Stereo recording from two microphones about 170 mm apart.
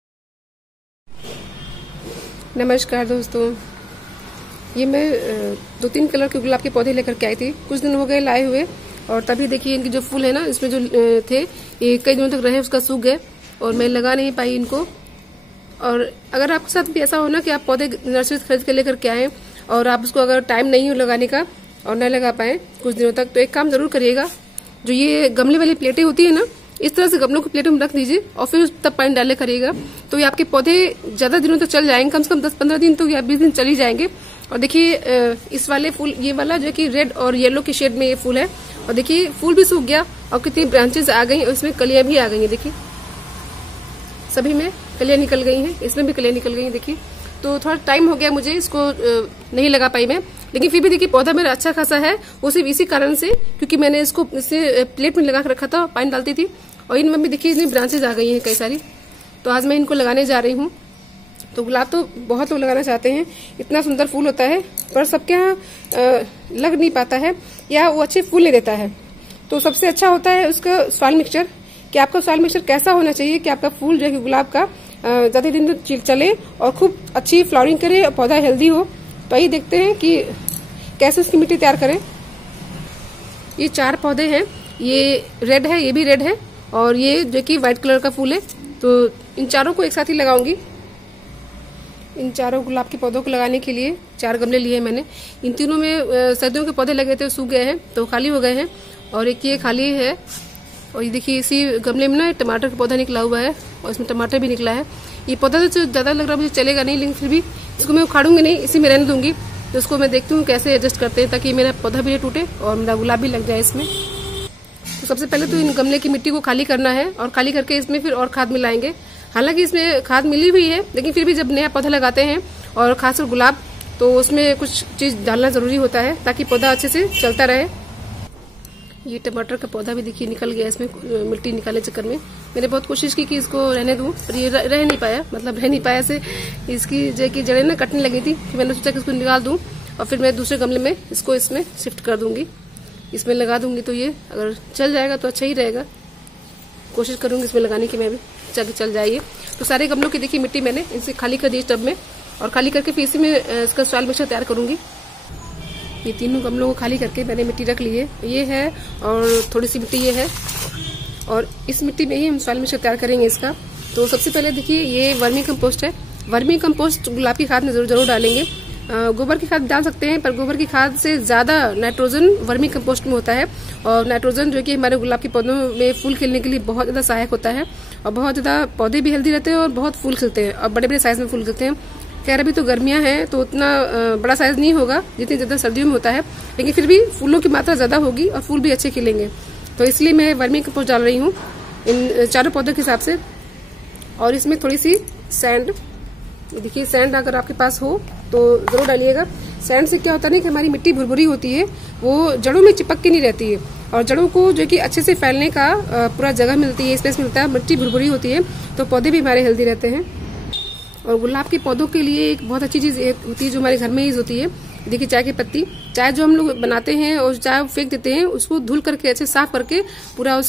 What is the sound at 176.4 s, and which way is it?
Speech, 5° left (ahead or behind).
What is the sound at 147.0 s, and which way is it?
Speech, 5° right (ahead or behind).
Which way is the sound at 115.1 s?
Centre (ahead or behind).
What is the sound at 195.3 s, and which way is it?
A woman's voice, 20° right (ahead or behind).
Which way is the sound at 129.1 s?
5° right (ahead or behind).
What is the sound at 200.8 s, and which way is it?
Speech, centre (ahead or behind).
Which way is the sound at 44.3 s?
Centre (ahead or behind).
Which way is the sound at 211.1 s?
10° right (ahead or behind).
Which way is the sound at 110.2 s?
10° right (ahead or behind).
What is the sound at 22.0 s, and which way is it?
A woman's voice, centre (ahead or behind).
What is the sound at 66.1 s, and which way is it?
A woman's voice, centre (ahead or behind).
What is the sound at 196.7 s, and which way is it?
A woman's voice, 25° right (ahead or behind).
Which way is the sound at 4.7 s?
5° left (ahead or behind).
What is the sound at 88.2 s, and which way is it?
Speech, centre (ahead or behind).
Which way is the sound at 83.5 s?
Centre (ahead or behind).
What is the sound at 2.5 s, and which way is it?
Speech, 5° left (ahead or behind).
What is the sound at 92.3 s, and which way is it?
Speech, 5° right (ahead or behind).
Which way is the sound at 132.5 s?
5° right (ahead or behind).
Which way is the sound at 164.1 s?
25° right (ahead or behind).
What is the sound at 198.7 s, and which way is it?
A woman's voice, 20° right (ahead or behind).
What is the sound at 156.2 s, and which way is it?
Speech, 5° right (ahead or behind).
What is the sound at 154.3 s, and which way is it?
Speech, 10° right (ahead or behind).